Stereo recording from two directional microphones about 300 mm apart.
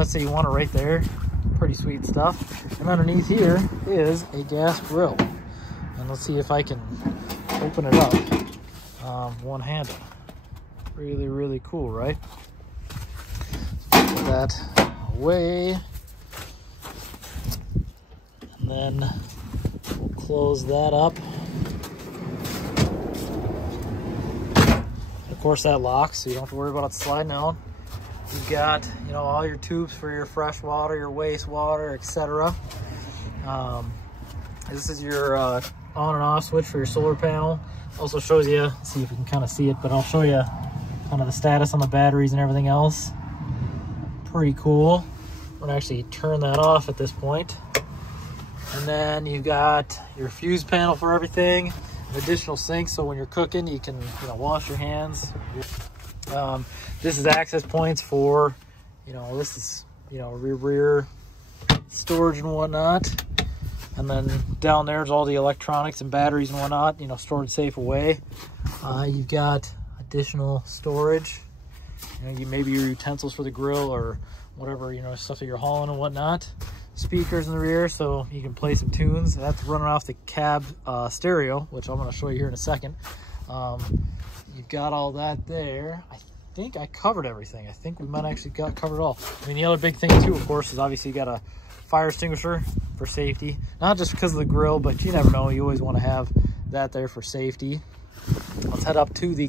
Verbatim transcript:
Let's say you want it right there. Pretty sweet stuff. And underneath here is a gas grill. And let's see if I can open it up um, one-handed. Really, really cool, right? Put that away. And then we'll close that up. Of course, that locks, so you don't have to worry about it sliding out. You've got, you know, all your tubes for your fresh water, your wastewater, et cetera. Um, this is your uh, on and off switch for your solar panel. Also shows you, let's see if you can kind of see it, but I'll show you kind of the status on the batteries and everything else. Pretty cool. We're gonna actually turn that off at this point. And then you've got your fuse panel for everything. An additional sink, so when you're cooking, you can, you know, wash your hands. Um, this is access points for, you know, this is, you know, rear, rear storage and whatnot. And then down there's all the electronics and batteries and whatnot, you know, stored safe away. Uh, you've got additional storage. You know, you maybe your utensils for the grill or whatever, you know, stuff that you're hauling and whatnot. Speakers in the rear, so you can play some tunes. That's running off the cab uh, stereo, which I'm going to show you here in a second. Um, you've got all that there. I think I covered everything. I think we might actually got covered all. I mean, the other big thing too, of course, is obviously you got a fire extinguisher for safety. Not just because of the grill, but you never know. You always want to have that there for safety. Let's head up to the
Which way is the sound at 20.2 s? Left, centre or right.
Left.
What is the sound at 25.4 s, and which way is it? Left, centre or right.
Speech, left.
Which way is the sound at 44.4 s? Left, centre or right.
Centre.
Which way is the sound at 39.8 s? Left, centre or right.
Centre.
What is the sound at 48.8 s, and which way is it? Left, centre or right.
Speech, centre.